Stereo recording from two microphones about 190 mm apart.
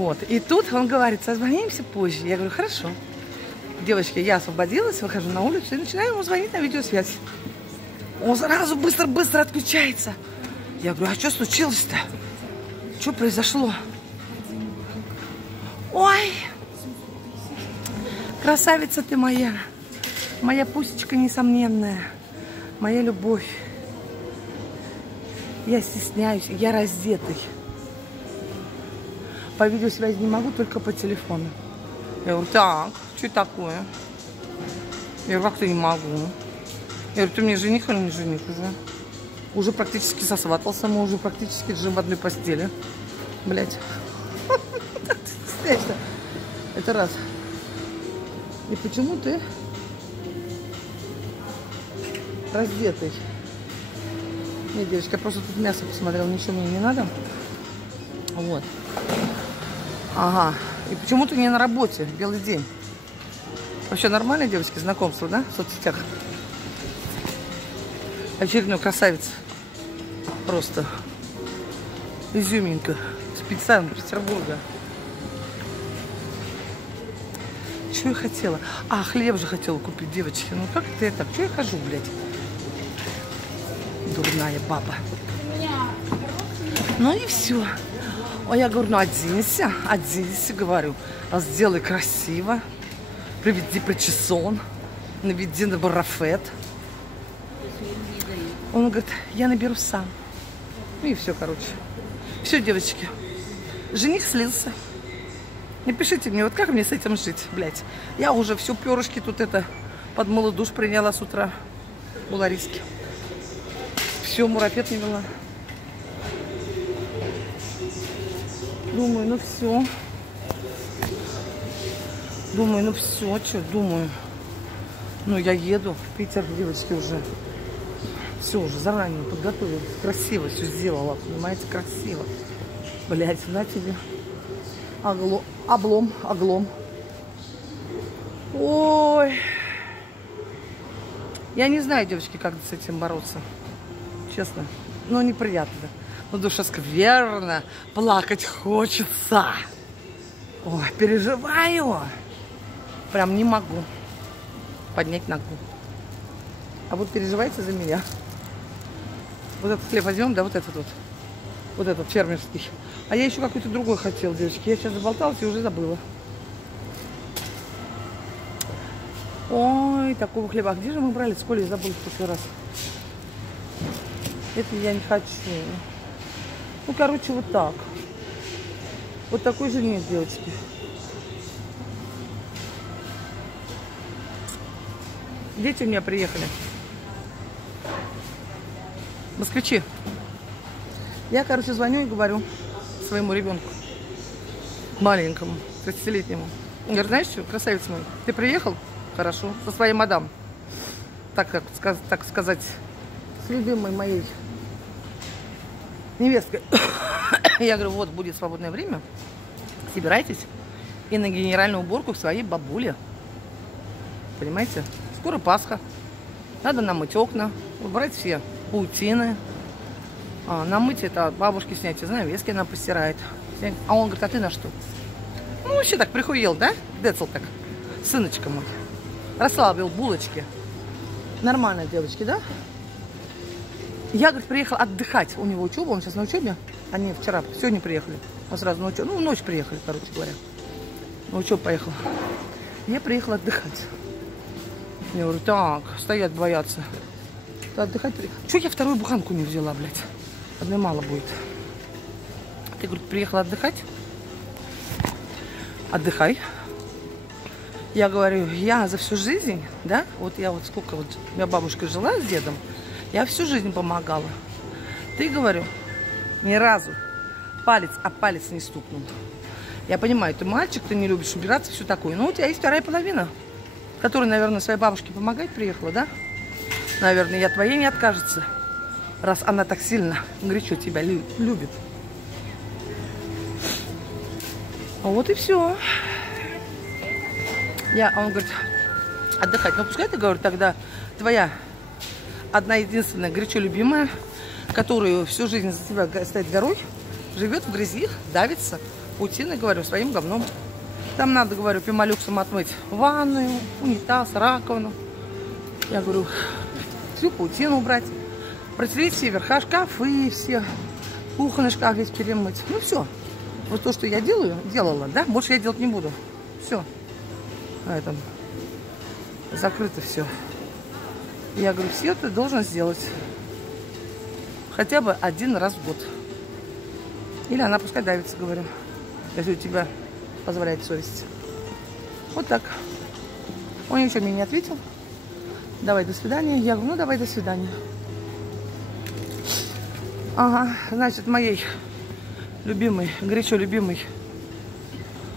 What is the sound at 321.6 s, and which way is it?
Speech, 15° right (ahead or behind).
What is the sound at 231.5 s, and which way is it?
Speech, 20° right (ahead or behind).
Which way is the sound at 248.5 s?
5° right (ahead or behind).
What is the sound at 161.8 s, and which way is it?
A man's voice, 5° right (ahead or behind).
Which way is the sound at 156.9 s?
15° right (ahead or behind).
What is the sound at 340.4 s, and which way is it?
Speech, 15° right (ahead or behind).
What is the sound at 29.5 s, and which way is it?
Speech, 15° right (ahead or behind).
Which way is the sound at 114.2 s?
5° left (ahead or behind).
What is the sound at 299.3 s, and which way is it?
Speech, 5° right (ahead or behind).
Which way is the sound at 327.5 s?
10° right (ahead or behind).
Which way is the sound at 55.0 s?
20° right (ahead or behind).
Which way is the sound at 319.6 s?
15° right (ahead or behind).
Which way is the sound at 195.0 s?
5° right (ahead or behind).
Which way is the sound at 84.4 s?
Centre (ahead or behind).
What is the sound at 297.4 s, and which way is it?
Speech, 5° right (ahead or behind).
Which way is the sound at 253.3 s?
10° right (ahead or behind).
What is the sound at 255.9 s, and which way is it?
Speech, 5° right (ahead or behind).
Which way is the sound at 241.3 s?
5° right (ahead or behind).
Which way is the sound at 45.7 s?
15° right (ahead or behind).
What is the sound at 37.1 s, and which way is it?
Speech, 10° right (ahead or behind).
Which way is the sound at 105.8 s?
10° right (ahead or behind).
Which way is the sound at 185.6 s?
10° right (ahead or behind).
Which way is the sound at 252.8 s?
5° right (ahead or behind).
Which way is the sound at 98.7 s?
5° left (ahead or behind).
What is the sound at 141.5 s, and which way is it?
Speech, 5° right (ahead or behind).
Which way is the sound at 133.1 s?
10° right (ahead or behind).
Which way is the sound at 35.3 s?
10° right (ahead or behind).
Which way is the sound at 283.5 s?
10° left (ahead or behind).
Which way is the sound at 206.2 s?
15° right (ahead or behind).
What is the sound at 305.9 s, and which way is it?
Speech, 10° right (ahead or behind).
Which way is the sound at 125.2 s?
Centre (ahead or behind).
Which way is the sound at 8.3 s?
Centre (ahead or behind).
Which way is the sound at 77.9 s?
5° left (ahead or behind).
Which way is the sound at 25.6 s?
10° right (ahead or behind).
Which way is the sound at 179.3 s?
15° right (ahead or behind).